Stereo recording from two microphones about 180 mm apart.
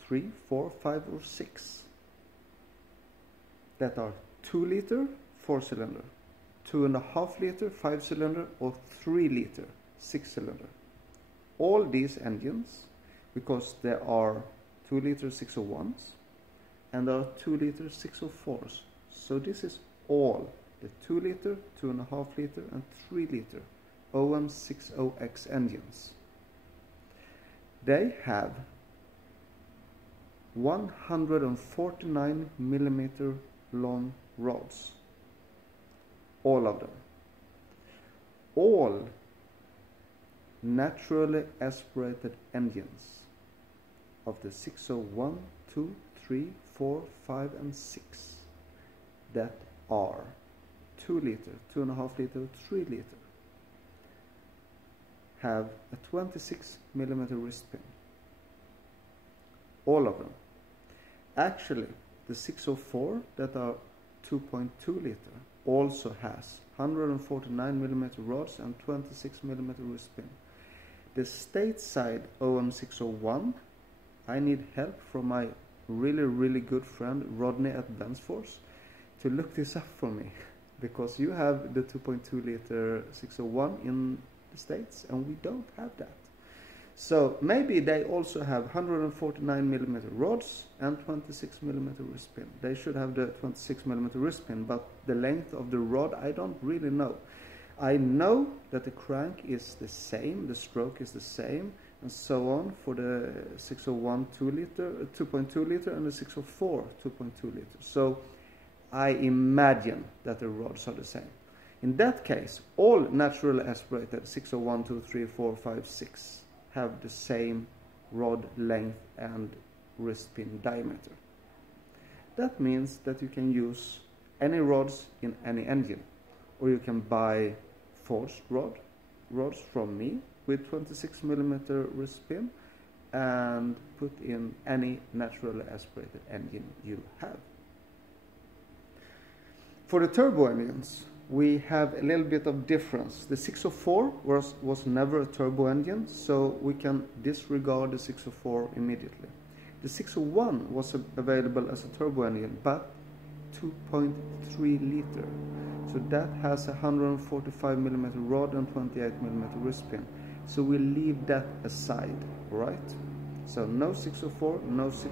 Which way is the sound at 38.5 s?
15° right (ahead or behind).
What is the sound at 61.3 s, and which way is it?
Speech, 15° right (ahead or behind).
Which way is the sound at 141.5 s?
15° right (ahead or behind).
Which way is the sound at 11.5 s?
15° right (ahead or behind).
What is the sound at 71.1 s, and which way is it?
Speech, 15° right (ahead or behind).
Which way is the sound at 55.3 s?
15° right (ahead or behind).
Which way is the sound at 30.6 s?
15° right (ahead or behind).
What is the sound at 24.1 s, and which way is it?
Speech, 15° right (ahead or behind).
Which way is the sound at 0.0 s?
15° right (ahead or behind).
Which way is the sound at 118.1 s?
15° right (ahead or behind).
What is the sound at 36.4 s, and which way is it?
Speech, 15° right (ahead or behind).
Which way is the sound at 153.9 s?
15° right (ahead or behind).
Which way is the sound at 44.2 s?
15° right (ahead or behind).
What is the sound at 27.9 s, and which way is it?
Speech, 15° right (ahead or behind).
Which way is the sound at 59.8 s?
15° right (ahead or behind).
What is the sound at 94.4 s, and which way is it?
Speech, 15° right (ahead or behind).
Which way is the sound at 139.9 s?
15° right (ahead or behind).